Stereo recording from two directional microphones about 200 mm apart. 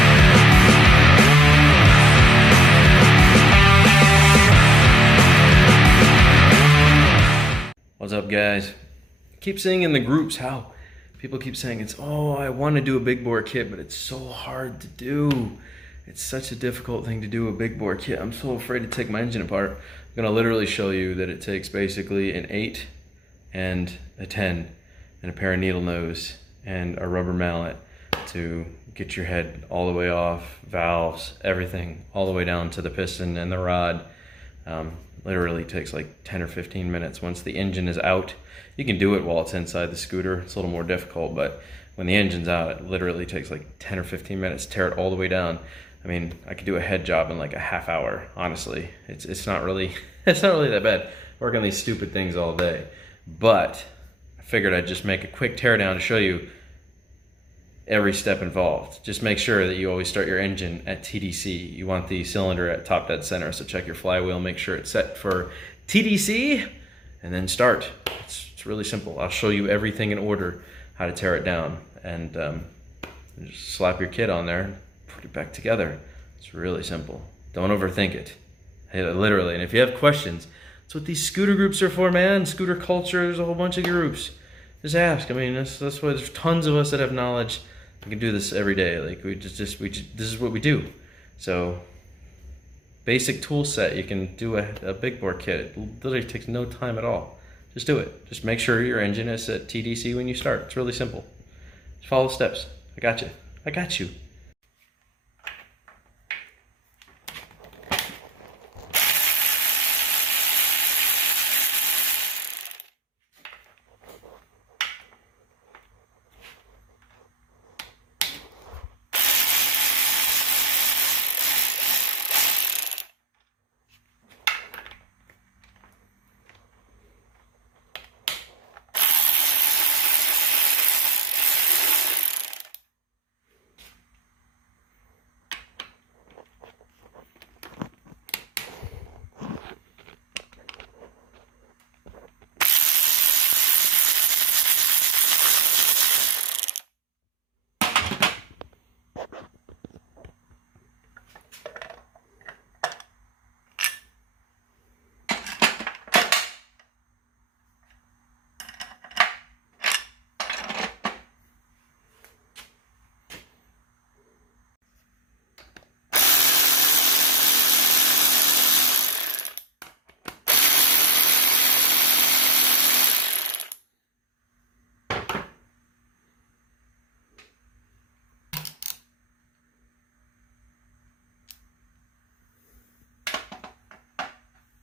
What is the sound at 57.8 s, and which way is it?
Speech, centre (ahead or behind).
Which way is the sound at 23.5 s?
Centre (ahead or behind).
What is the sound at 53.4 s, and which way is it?
Speech, centre (ahead or behind).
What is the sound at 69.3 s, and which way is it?
A man's voice, centre (ahead or behind).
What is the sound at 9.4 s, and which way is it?
Speech, centre (ahead or behind).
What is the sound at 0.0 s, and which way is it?
Music, centre (ahead or behind).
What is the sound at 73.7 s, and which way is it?
A man's voice, 5° right (ahead or behind).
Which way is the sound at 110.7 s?
10° left (ahead or behind).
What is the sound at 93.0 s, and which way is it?
Speech, centre (ahead or behind).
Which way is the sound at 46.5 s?
Centre (ahead or behind).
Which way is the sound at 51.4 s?
15° right (ahead or behind).